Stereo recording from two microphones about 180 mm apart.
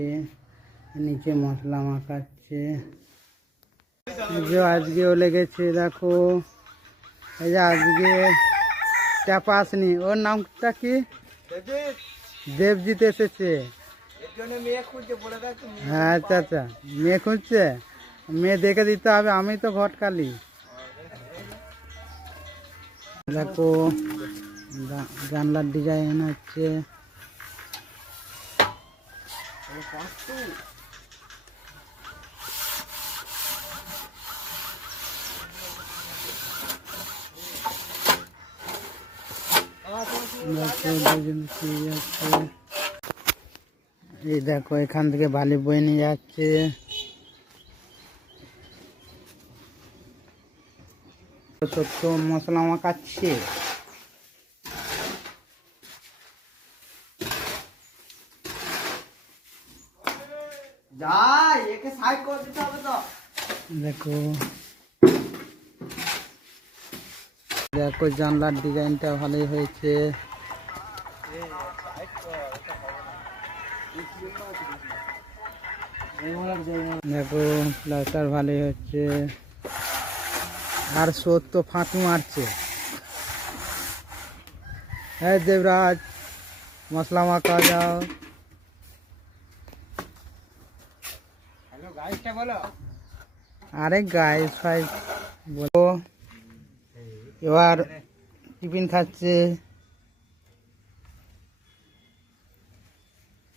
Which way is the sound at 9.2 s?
15° right (ahead or behind).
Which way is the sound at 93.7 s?
15° right (ahead or behind).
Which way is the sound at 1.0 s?
10° right (ahead or behind).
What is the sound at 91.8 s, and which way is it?
Speech, 30° right (ahead or behind).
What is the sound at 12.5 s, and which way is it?
Speech, 10° right (ahead or behind).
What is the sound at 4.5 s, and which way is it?
Speech, 10° right (ahead or behind).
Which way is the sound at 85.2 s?
20° right (ahead or behind).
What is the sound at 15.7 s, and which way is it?
Speech, 15° right (ahead or behind).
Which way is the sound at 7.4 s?
15° right (ahead or behind).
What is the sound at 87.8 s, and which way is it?
Speech, 15° right (ahead or behind).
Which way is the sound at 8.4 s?
60° left (ahead or behind).